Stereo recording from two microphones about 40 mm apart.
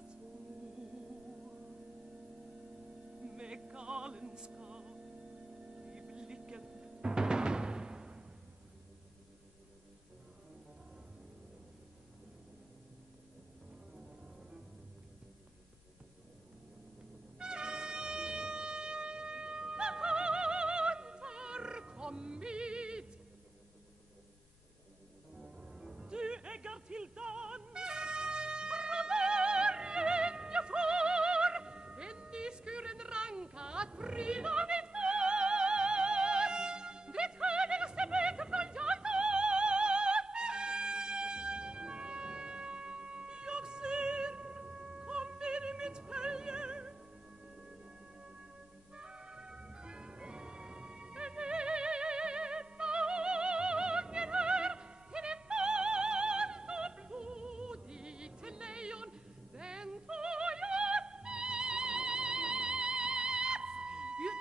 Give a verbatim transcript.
Med galenskap i blicken. Till dans från vargen jag får en nyskuren ranka att pryda mitt hår. Det härligaste böterfall jag tar. Jag ser, kom med i mitt följe. En enda ånger här till ett lejon, den får jag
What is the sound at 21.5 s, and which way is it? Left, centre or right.
Music, right.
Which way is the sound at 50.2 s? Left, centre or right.
Right.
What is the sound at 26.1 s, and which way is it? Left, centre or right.
Music, right.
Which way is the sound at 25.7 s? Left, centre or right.
Centre.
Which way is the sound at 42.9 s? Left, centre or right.
Right.